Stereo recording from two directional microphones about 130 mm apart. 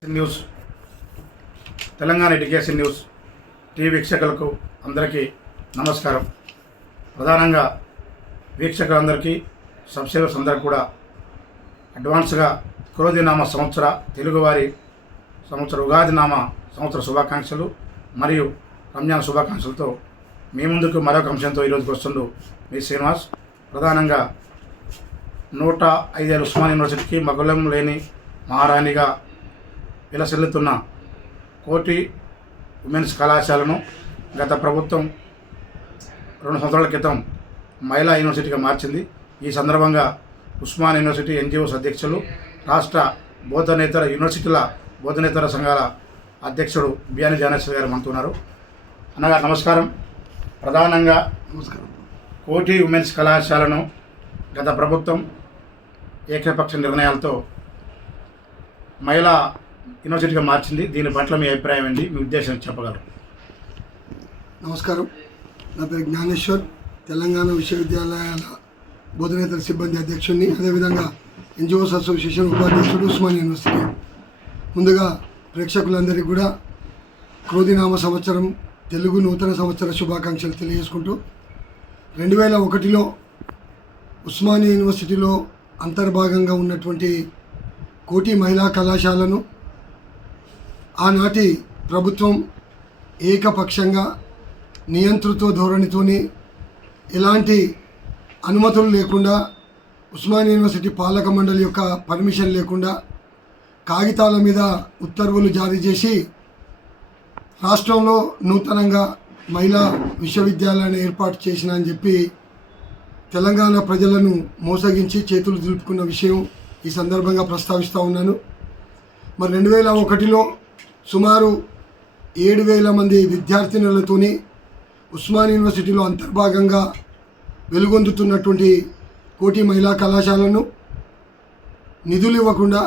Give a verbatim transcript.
News Telangana education news TV వీక్షకులకు అందరికీ నమస్కారం. ప్రధానంగా వీక్షకులందరికీ సబ్స్క్రైబర్స్ అందరికీ కూడా అడ్వాన్స్గా క్రోధినామ సంవత్సర తెలుగువారి సంవత్సర ఉగాది నామ సంవత్సర శుభాకాంక్షలు మరియు రంజాన్ శుభాకాంక్షలతో మీ ముందుకు మరొక అంశంతో ఈరోజుకి వస్తుండు మీ శ్రీనివాస్. ప్రధానంగా నూట ఐదేళ్ళు ఉస్మానియా యూనివర్సిటీకి మగులం లేని మహారాణిగా విలసిల్లుతున్న కోటి ఉమెన్స్ కళాశాలను గత ప్రభుత్వం రెండు సంవత్సరాల క్రితం మహిళా యూనివర్సిటీగా మార్చింది. ఈ సందర్భంగా ఉస్మానియా యూనివర్సిటీ ఎన్జిఓస్ అధ్యక్షులు, రాష్ట్ర బోధనేతర యూనివర్సిటీల బోధనేతర సంఘాల అధ్యక్షుడు బియాని జానేశ్వర్ గారు అంటున్నారు. అనగా నమస్కారం. ప్రధానంగా నమస్కారం. కోటి ఉమెన్స్ కళాశాలను గత ప్రభుత్వం ఏకపక్ష నిర్ణయాలతో మహిళా యూనివర్సిటీగా మార్చింది. దీని పట్ల మీ అభిప్రాయం ఏంటి, మీ ఉద్దేశం చెప్పగలరు? నమస్కారం. నా పేరు జ్ఞానేశ్వర్, తెలంగాణ విశ్వవిద్యాలయాల బోధనేతర సిబ్బంది అధ్యక్షుడిని, అదేవిధంగా ఎన్జిఓస్ అసోసియేషన్ ఉపాధ్యక్షుడు ఉస్మానియా యూనివర్సిటీ. ముందుగా ప్రేక్షకులందరికీ కూడా క్రోధినామ సంవత్సరం తెలుగు నూతన సంవత్సర శుభాకాంక్షలు తెలియజేసుకుంటూ, రెండు వేల ఒకటిలో ఉస్మానియా యూనివర్సిటీలో అంతర్భాగంగా ఉన్నటువంటి కోటి మహిళా కళాశాలను ఆనాటి ప్రభుత్వం ఏకపక్షంగా నియంతృత్వ ధోరణితోని ఎలాంటి అనుమతులు లేకుండా, ఉస్మానియా యూనివర్సిటీ పాలక మండలి యొక్క పర్మిషన్ లేకుండా కాగితాల మీద ఉత్తర్వులు జారీ చేసి రాష్ట్రంలో నూతనంగా మహిళా విశ్వవిద్యాలయాన్ని ఏర్పాటు చేసిన అని చెప్పి తెలంగాణ ప్రజలను మోసగించి చేతులు దులుపుకున్న విషయం ఈ సందర్భంగా ప్రస్తావిస్తూ ఉన్నాను. మరి రెండు వేల ఒకటిలో సుమారు ఏడు వేల మంది విద్యార్థినులతోని ఉస్మానియా యూనివర్సిటీలో అంతర్భాగంగా వెలుగొందుతున్నటువంటి కోటి మహిళా కళాశాలను నిధులు ఇవ్వకుండా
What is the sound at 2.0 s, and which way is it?
A man's voice, 30° left (ahead or behind).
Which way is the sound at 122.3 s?
50° left (ahead or behind).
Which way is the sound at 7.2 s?
35° left (ahead or behind).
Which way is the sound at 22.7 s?
35° left (ahead or behind).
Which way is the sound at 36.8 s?
35° left (ahead or behind).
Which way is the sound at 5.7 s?
75° left (ahead or behind).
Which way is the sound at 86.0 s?
15° left (ahead or behind).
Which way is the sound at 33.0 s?
40° left (ahead or behind).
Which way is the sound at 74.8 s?
45° left (ahead or behind).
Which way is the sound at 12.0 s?
35° left (ahead or behind).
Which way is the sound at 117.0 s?
15° left (ahead or behind).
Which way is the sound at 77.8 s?
15° left (ahead or behind).